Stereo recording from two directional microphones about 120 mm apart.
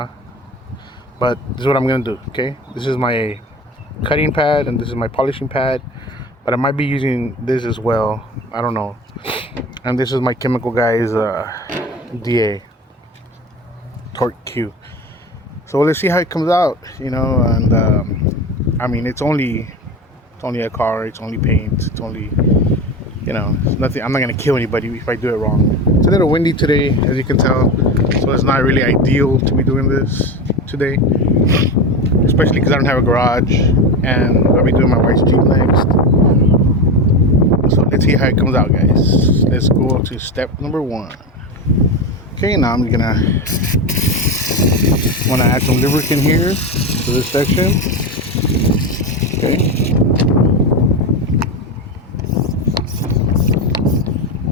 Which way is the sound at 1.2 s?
40° left (ahead or behind).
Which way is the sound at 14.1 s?
35° left (ahead or behind).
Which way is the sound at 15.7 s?
20° left (ahead or behind).